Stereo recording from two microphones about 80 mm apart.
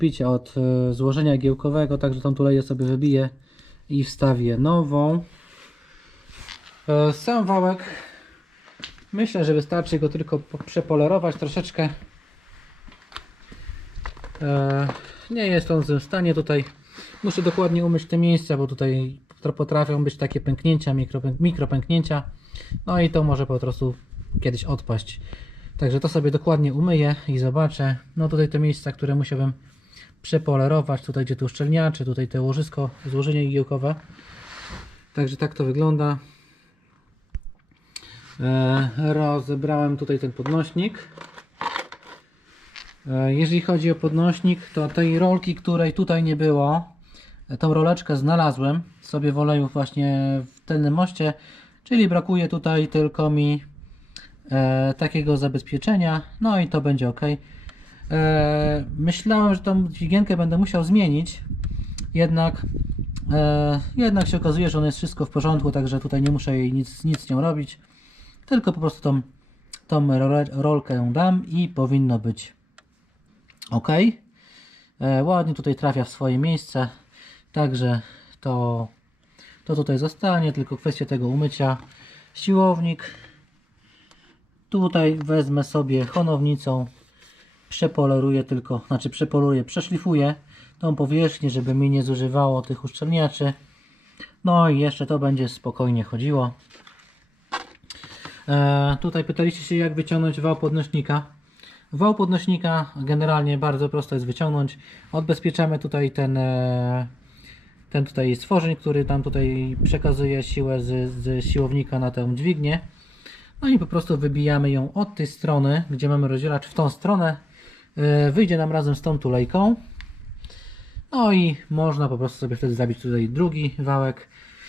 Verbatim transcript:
picie od złożenia giełkowego, także tą tuleję sobie wybiję i wstawię nową. Sam wałek myślę, że wystarczy go tylko przepolerować troszeczkę. Nie jest on w złym stanie tutaj. Muszę dokładnie umyć te miejsca, bo tutaj potrafią być takie pęknięcia, mikro, mikropęknięcia. No i to może po prostu kiedyś odpaść. Także to sobie dokładnie umyję i zobaczę. No tutaj te miejsca, które musiałbym przepolerować. Tutaj gdzie tu uszczelniacze, tutaj te łożysko, złożenie igiełkowe. Także tak to wygląda. E, rozebrałem tutaj ten podnośnik. E, jeżeli chodzi o podnośnik, to tej rolki, której tutaj nie było, tą roleczkę znalazłem sobie w oleju właśnie w tylnym moście, czyli brakuje tutaj tylko mi e, takiego zabezpieczenia, no i to będzie ok. E, myślałem, że tą dźwigienkę będę musiał zmienić, jednak e, jednak się okazuje, że ona jest wszystko w porządku, także tutaj nie muszę jej nic, nic z nią robić, tylko po prostu tą, tą rolkę dam i powinno być ok. E, ładnie tutaj trafia w swoje miejsce, także to, to tutaj zostanie, tylko kwestia tego umycia. Siłownik tutaj wezmę sobie honownicą, przepoleruję tylko, znaczy przepoleruję, przeszlifuję tą powierzchnię, żeby mi nie zużywało tych uszczelniaczy. No i jeszcze to będzie spokojnie chodziło. E, tutaj pytaliście się, jak wyciągnąć wał podnośnika. Wał podnośnika generalnie bardzo prosto jest wyciągnąć. Odbezpieczamy tutaj ten, ten tutaj stworzeń, który tam tutaj przekazuje siłę z, z siłownika na tę dźwignię. No i po prostu wybijamy ją od tej strony, gdzie mamy rozdzielacz, w tą stronę. Wyjdzie nam razem z tą tulejką. No i można po prostu sobie wtedy zrobić tutaj drugi wałek.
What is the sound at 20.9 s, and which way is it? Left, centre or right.
Speech, centre.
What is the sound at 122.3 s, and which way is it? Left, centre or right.
Speech, centre.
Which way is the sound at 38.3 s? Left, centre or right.
Centre.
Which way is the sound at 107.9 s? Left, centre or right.
Right.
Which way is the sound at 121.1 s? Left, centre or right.
Left.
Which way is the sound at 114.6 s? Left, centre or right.
Left.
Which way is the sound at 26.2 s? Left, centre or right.
Left.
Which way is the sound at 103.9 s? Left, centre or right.
Left.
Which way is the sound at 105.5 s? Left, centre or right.
Right.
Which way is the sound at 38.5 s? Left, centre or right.
Right.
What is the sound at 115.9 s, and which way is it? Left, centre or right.
Speech, centre.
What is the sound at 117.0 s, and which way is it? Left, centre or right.
Speech, left.